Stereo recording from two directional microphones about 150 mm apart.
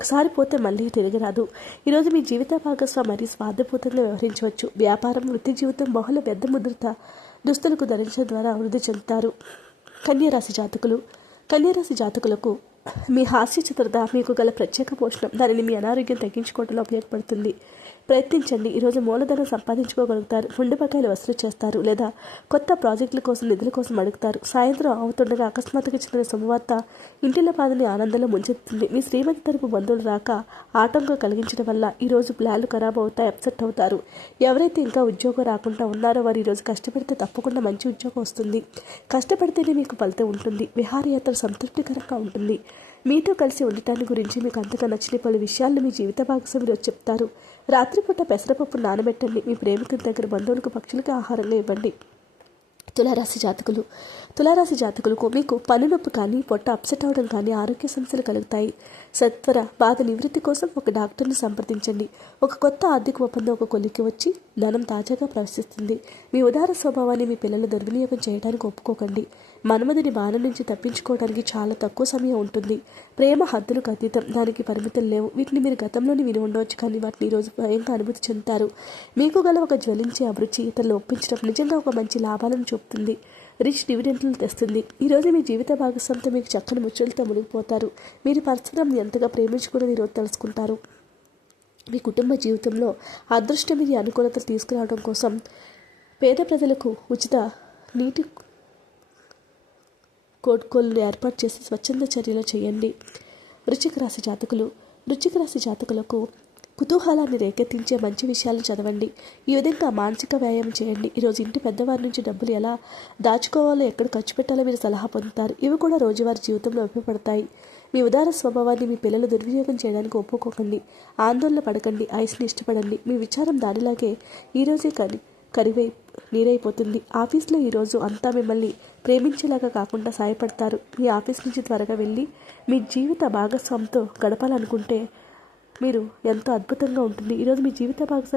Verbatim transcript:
ఒకసారి పోతే మళ్ళీ తిరిగి రాదు. ఈరోజు మీ జీవిత భాగస్వామి మరీ స్వార్థపూతంగా వ్యవహరించవచ్చు. వ్యాపారం, వృత్తి జీవితం బహుళ పెద్ద ముద్రత దుస్తులకు ధరించడం ద్వారా వృద్ధి చెందుతారు. కన్యారాశి జాతకులు కన్యారాశి జాతకులకు మీ హాస్య చిత్రత మీకు గల ప్రత్యేక పోషణం దానిని మీ అనారోగ్యం తగ్గించుకోవడంలో ఉపయోగపడుతుంది. ప్రయత్నించండి. ఈరోజు మూలధనం సంపాదించుకోగలుగుతారు. ముందు బకాయిలు వసూలు చేస్తారు లేదా కొత్త ప్రాజెక్టుల కోసం నిధుల కోసం అడుగుతారు. సాయంత్రం అవుతుండగా అకస్మాత్తుగా చెందిన శుభవార్త ఇంటిలో బాధని ఆనందంలో ముంచెత్తుంది. మీ శ్రీమతి తరపు బంధువులు రాక ఆటంకం కలిగించడం వల్ల ఈరోజు ప్లాన్లు ఖరాబ్ అవుతాయి, అప్సెట్ అవుతారు. ఎవరైతే ఇంకా ఉద్యోగం రాకుండా ఉన్నారో వారు ఈరోజు కష్టపడితే తప్పకుండా మంచి ఉద్యోగం వస్తుంది. కష్టపడితేనే మీకు ఫలితం ఉంటుంది. విహారయాత్ర సంతృప్తికరంగా ఉంటుంది. మీతో కలిసి ఉండటాన్ని గురించి మీకు అంతగా నచ్చిన పలు విషయాలను మీ జీవిత భాగస్వామిలో చెప్తారు. రాత్రిపూట పెసరపప్పు నానబెట్టండి. మీ ప్రేమికుల దగ్గర బంధువులకు పక్షులకు ఆహారంగా ఇవ్వండి. తులారాశి జాతకులు తులారాశి జాతకులకు మీకు పన్నునొప్పి కానీ, పొట్ట అప్సెట్ అవడం కానీ ఆరోగ్య సమస్యలు కలుగుతాయి. సత్వర బాధ నివృత్తి కోసం ఒక డాక్టర్ని సంప్రదించండి. ఒక కొత్త ఆర్థిక ఒప్పందం ఒక కొలిక్కి వచ్చి ధనం తాజాగా ప్రవేశిస్తుంది. మీ ఉదార స్వభావాన్ని మీ పిల్లలు దుర్వినియోగం చేయడానికి ఒప్పుకోకండి. మన్మధుని బాణం నుంచి తప్పించుకోవడానికి చాలా తక్కువ సమయం ఉంటుంది. ప్రేమ హద్దులకు అతీతం, దానికి పరిమితులు లేవు. వీటిని మీరు గతంలోనే విని ఉండవచ్చు, కానీ వాటిని ఈరోజు భయంగా అనుభూతి చెందుతారు. మీకు గల ఒక జ్వలించే అభిరుచి ఇతరులు ఒప్పించడం నిజంగా ఒక మంచి లాభాలను చూపుతుంది. రిచ్ డివిడెంట్లు తెస్తుంది. ఈరోజు మీ జీవిత భాగస్వామితో మీకు చక్కని ముచ్చలతో మునిగిపోతారు. మీరు పరస్పరం ఎంతగా ప్రేమించుకుని ఈరోజు తెలుసుకుంటారు. మీ కుటుంబ జీవితంలో అదృష్టం ఇది అనుకూలత తీసుకురావడం కోసం పేద ప్రజలకు ఉచిత నీటి కోడ్కోలను ఏర్పాటు చేసి స్వచ్ఛంద చర్యలు చేయండి. వృశ్చిక రాశి జాతకులు వృశ్చిక రాశి జాతకులకు కుతూహలాన్ని రేకెత్తించే మంచి విషయాలను చదవండి. ఈ విధంగా మానసిక వ్యాయామం చేయండి. ఈరోజు ఇంటి పెద్దవారి నుంచి డబ్బులు ఎలా దాచుకోవాలో, ఎక్కడ ఖర్చు పెట్టాలో మీరు సలహా పొందుతారు. ఇవి కూడా రోజువారీ జీవితంలో ఉపయోగపడతాయి. మీ ఉదార స్వభావాన్ని మీ పిల్లలు దుర్వినియోగం చేయడానికి ఒప్పుకోకండి. ఆందోళన పడకండి. ఐస్ని ఇష్టపడండి. మీ విచారం దానిలాగే ఈరోజే కరి కరివై నీరైపోతుంది. ఆఫీస్లో ఈరోజు అంతా మిమ్మల్ని ప్రేమించేలాగా కాకుండా సాయపడతారు. మీ ఆఫీస్ నుంచి త్వరగా వెళ్ళి మీ జీవిత భాగస్వామితో గడపాలనుకుంటే మీరు ఎంతో అద్భుతంగా ఉంటుంది. ఈరోజు మీ జీవిత భాగస్వామి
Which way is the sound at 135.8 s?
15° left (ahead or behind).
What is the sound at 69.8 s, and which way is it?
Speech, 25° left (ahead or behind).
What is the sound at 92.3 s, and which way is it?
A woman's voice, 20° left (ahead or behind).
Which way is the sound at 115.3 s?
25° left (ahead or behind).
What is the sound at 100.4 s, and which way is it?
A woman's voice, 25° left (ahead or behind).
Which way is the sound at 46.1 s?
15° left (ahead or behind).